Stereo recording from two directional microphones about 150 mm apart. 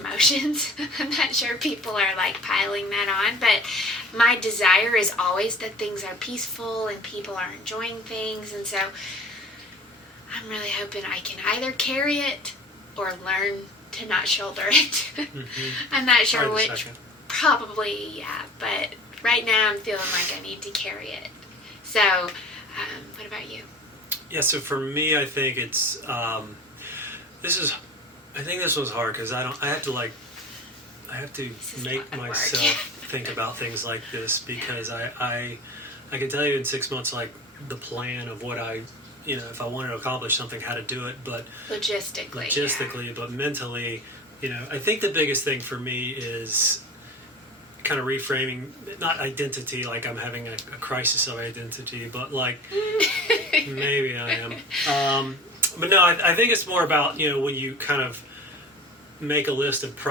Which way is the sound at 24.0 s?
15° right (ahead or behind).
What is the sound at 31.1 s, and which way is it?
Speech, 15° right (ahead or behind).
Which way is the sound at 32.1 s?
5° left (ahead or behind).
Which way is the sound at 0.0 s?
5° left (ahead or behind).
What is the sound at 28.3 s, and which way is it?
Speech, 15° right (ahead or behind).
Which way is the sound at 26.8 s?
15° right (ahead or behind).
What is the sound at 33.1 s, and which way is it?
Speech, 15° right (ahead or behind).